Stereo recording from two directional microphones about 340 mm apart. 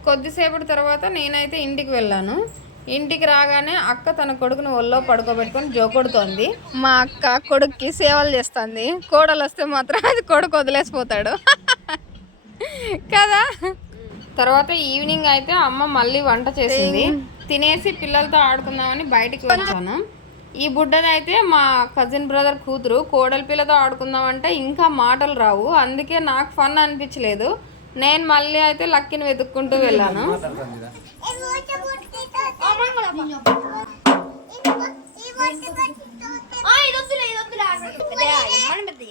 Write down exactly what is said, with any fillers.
కొద్దిసేపటి తర్వాత నేనైతే ఇంటికి వెళ్ళాను. ఇంటికి రాగానే అక్క తన కొడుకుని ఒళ్ళో పడుకోబెట్టుకొని జోకొడుతోంది. మా అక్క కొడుక్కి సేవలు చేస్తుంది. కోడలు వస్తే మాత్రం అది కొడుకు వదిలేసిపోతాడు కదా. తర్వాత ఈవినింగ్ అయితే అమ్మ మళ్ళీ వంట చేసింది. తినేసి పిల్లలతో ఆడుకుందామని బయటికి వచ్చాను. ఈ బుడ్డనైతే మా కజిన్ బ్రదర్ కూతురు. కోడలి పిల్లతో ఆడుకుందామంటే ఇంకా మాటలు రావు, అందుకే నాకు ఫన్ అనిపించలేదు. నేను మళ్ళీ అయితే లక్కీని వెతుక్కుంటూ వెళ్ళాను.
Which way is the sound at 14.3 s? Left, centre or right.
Centre.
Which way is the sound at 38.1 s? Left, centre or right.
Centre.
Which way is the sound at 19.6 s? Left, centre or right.
Centre.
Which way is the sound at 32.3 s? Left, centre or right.
Centre.